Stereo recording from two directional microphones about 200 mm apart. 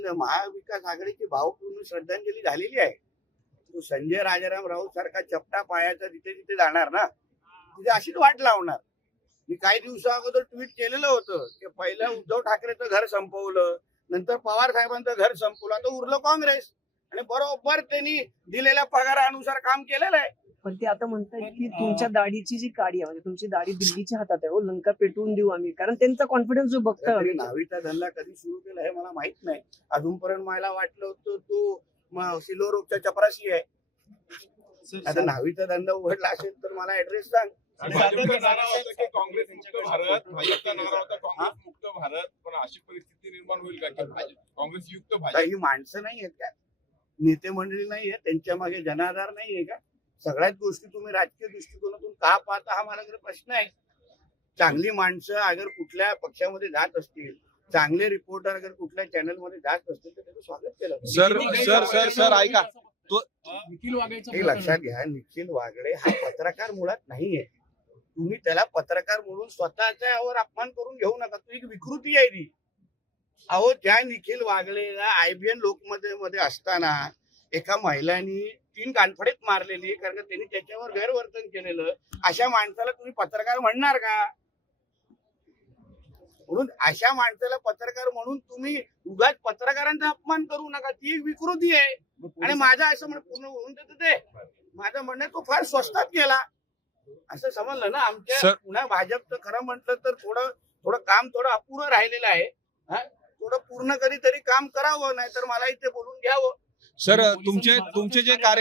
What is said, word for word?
महाविकास आघाडीची भावपूर्ण श्रद्धांजली झालेली आहे. तो संजय राजाराम राऊत सारखा चपटा पायाचा तिथे तिथे जाणार ना, तिथे अशीच वाट लावणार. मी काही दिवसा अगोदर ट्विट केलेलं होतं की पहिल्या उद्धव ठाकरेचं घर संपवलं, नंतर पवार साहेबांचं घर संपवलं, आता उरलं काँग्रेस. आणि बरोबर त्यांनी दिलेल्या पगारानुसार काम केलेलं आहे. पण ते आता म्हणतात की तुमच्या दाढीची जी काडी आहे, म्हणजे तुमची दाढी दिल्लीच्या हातात आहे, हो लंका पेटवून देऊ आम्ही, कारण त्यांचा कॉन्फिडन्स जो बघता. नावीचा धंदा कधी सुरू केला हे मला माहित नाही. अजूनपर्यंत मला वाटलं होतं तो सिलोरोगच्या चपराशी आहे. आता नावीचा धंदा उघडला असेल तर मला ऍड्रेस सांग. काँग्रेस मुक्त भारत, पण अशी परिस्थिती निर्माण होईल का काँग्रेस युक्त भारत? ही माणसं नाही आहेत का, नेते मंडळी नाही आहे, त्यांच्या मागे जनाधार नाही आहे का? सगळ्याच गोष्टी तुम्ही राजकीय दृष्टिकोनातून का पाहता हा माझ्याकडे प्रश्न आहे. चांगली माणसं अगर कुठल्या पक्षामध्ये जात असतील, चांगले रिपोर्टर अगर कुठल्या चॅनलमध्ये जात असतील तर त्याचं स्वागत केलं. सर सर सर सर ऐका, हे लक्षात घ्या, निखिल वागळे हा पत्रकार मुळात नाहीये. तुम्ही त्याला पत्रकार म्हणून स्वतःच्या यावर अपमान करून घेऊ नका. तो एक विकृती आहे ती. अहो त्या निखिल वागळेला आयबीएन लोकमध्ये मध्ये असताना एका महिलांनी तीन कानफडीत मारलेली, कारण त्यांनी त्याच्यावर गैरवर्तन केलेलं. अशा माणसाला तुम्ही पत्रकार म्हणणार का? म्हणून अशा माणसाला पत्रकार म्हणून तुम्ही उगाच पत्रकारांचा अपमान करू नका. ती एक विकृती आहे. आणि माझं असं म्हणणं पूर्ण होऊन देतं ते माझं म्हणणं तो फार स्वस्तात गेला असं समजलं ना. आमच्या पुन्हा भाजपचं खरं म्हटलं तर थोडं थोडं काम थोडं अपुरं राहिलेलं आहे. थोडं पूर्ण कधीतरी काम करावं, नाही तर मला इथे बोलून घ्यावं. सर तुमचे तुमचे जे कार्य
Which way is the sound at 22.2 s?
10° right (ahead or behind).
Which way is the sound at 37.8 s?
35° left (ahead or behind).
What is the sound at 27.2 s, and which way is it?
Speech, 15° left (ahead or behind).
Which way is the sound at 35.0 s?
15° left (ahead or behind).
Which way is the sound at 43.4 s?
60° left (ahead or behind).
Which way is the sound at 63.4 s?
40° left (ahead or behind).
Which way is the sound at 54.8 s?
15° left (ahead or behind).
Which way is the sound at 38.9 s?
55° left (ahead or behind).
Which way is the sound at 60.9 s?
15° right (ahead or behind).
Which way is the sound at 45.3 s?
15° left (ahead or behind).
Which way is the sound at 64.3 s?
15° left (ahead or behind).